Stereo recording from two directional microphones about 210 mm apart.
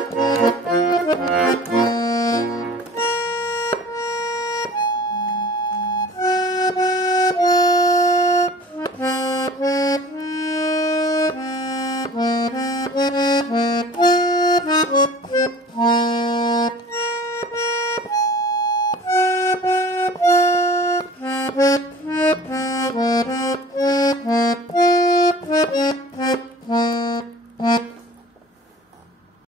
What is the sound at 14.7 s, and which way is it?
Accordion, 20° left (ahead or behind).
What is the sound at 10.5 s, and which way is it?
Music, 15° left (ahead or behind).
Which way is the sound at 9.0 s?
15° left (ahead or behind).